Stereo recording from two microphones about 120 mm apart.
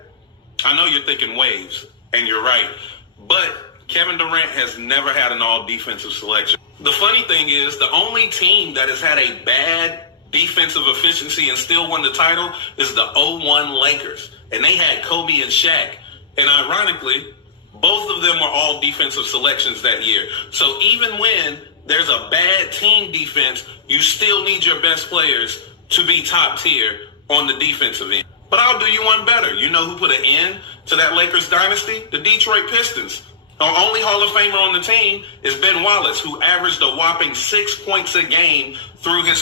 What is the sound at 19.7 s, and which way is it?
A man's voice, 45° left (ahead or behind).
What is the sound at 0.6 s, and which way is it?
A man's voice, 40° left (ahead or behind).